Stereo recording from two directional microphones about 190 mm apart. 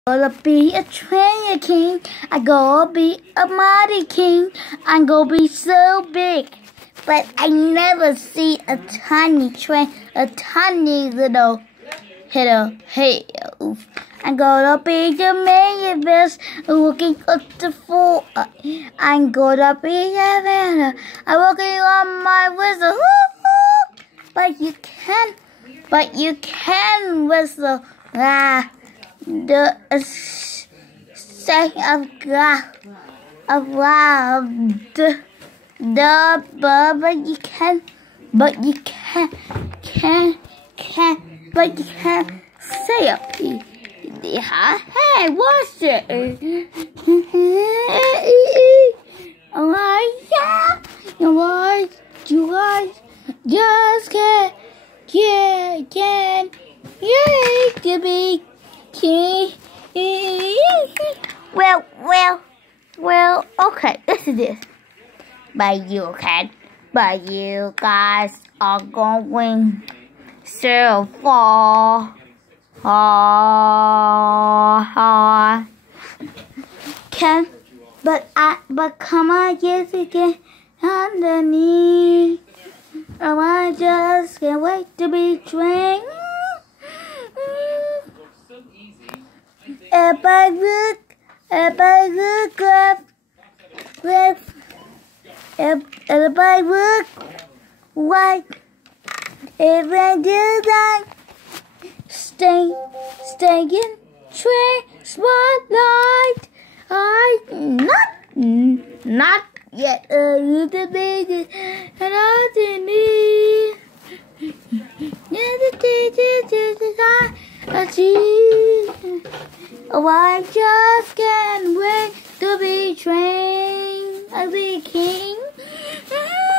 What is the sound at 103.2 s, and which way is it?
Child singing, 10° right (ahead or behind).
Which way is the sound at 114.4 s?
35° right (ahead or behind).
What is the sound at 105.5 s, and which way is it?
Child singing, 10° right (ahead or behind).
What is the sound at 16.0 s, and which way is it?
Speech, 5° right (ahead or behind).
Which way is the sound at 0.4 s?
5° right (ahead or behind).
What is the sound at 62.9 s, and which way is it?
Speech, 5° left (ahead or behind).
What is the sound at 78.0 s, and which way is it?
A child's voice, 10° right (ahead or behind).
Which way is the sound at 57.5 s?
25° right (ahead or behind).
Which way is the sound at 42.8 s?
10° right (ahead or behind).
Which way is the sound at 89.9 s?
5° right (ahead or behind).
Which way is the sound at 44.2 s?
20° right (ahead or behind).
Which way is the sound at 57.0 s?
30° right (ahead or behind).